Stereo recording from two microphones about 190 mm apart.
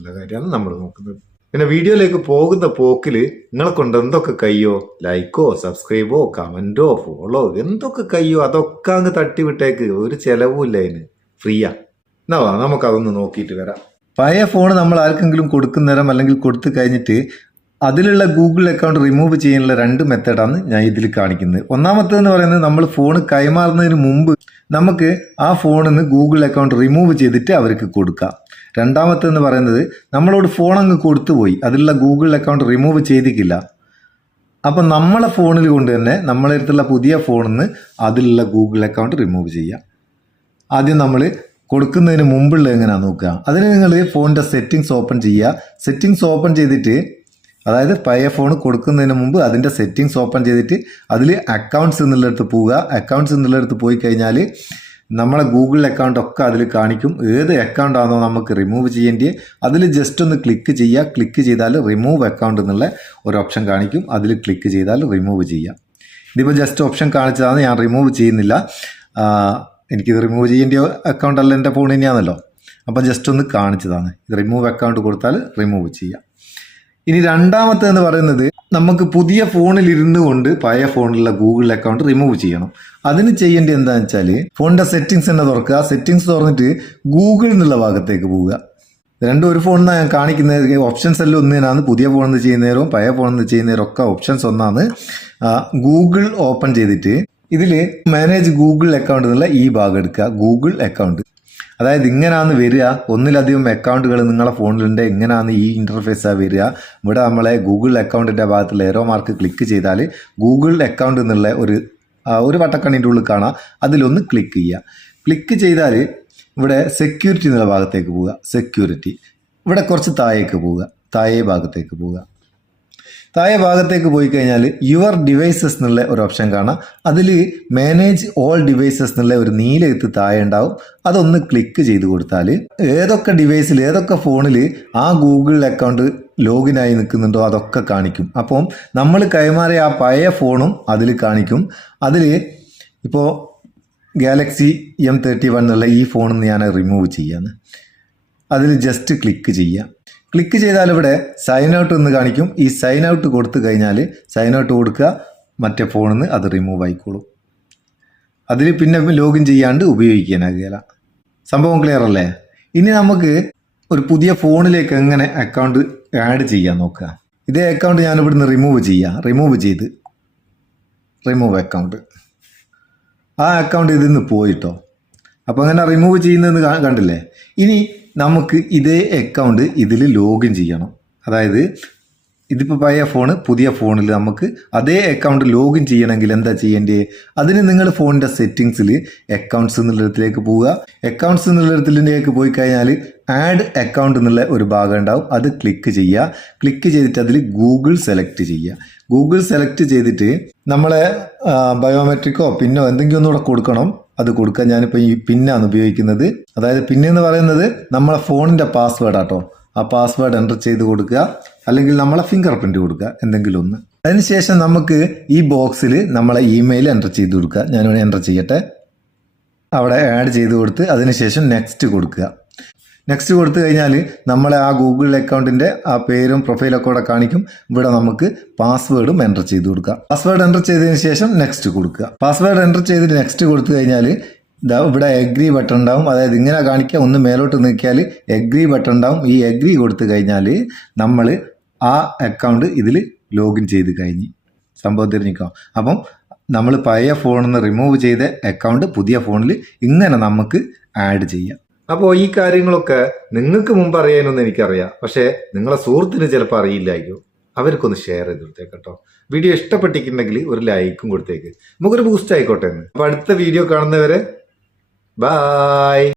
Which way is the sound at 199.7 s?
20° right (ahead or behind).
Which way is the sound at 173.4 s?
15° right (ahead or behind).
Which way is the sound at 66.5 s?
10° right (ahead or behind).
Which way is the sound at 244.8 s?
5° right (ahead or behind).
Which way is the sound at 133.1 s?
20° right (ahead or behind).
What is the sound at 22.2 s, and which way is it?
A man's voice, 10° left (ahead or behind).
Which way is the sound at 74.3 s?
15° right (ahead or behind).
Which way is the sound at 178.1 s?
10° right (ahead or behind).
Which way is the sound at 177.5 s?
20° right (ahead or behind).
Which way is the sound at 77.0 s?
5° right (ahead or behind).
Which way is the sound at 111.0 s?
15° right (ahead or behind).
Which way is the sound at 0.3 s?
5° right (ahead or behind).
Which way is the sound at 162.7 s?
15° right (ahead or behind).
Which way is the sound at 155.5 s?
5° right (ahead or behind).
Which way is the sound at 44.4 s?
20° right (ahead or behind).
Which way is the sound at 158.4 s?
Centre (ahead or behind).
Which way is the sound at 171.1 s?
20° right (ahead or behind).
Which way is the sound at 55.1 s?
10° right (ahead or behind).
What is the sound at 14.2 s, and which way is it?
Speech, 5° left (ahead or behind).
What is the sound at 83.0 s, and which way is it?
Speech, 20° right (ahead or behind).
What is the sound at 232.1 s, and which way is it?
Speech, 5° right (ahead or behind).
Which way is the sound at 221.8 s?
20° right (ahead or behind).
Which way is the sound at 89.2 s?
20° right (ahead or behind).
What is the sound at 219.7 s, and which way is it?
Speech, 15° right (ahead or behind).